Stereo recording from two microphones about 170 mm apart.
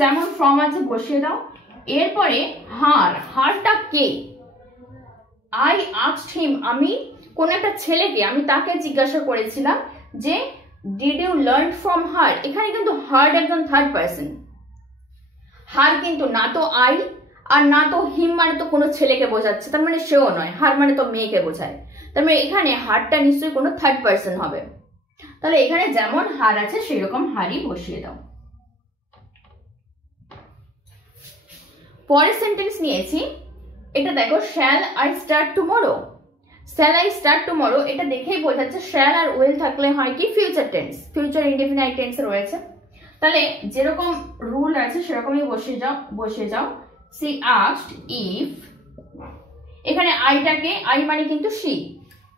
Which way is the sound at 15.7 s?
15° right (ahead or behind).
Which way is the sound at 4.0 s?
20° right (ahead or behind).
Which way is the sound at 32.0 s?
25° right (ahead or behind).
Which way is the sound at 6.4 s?
15° right (ahead or behind).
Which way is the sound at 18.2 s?
20° right (ahead or behind).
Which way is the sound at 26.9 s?
Centre (ahead or behind).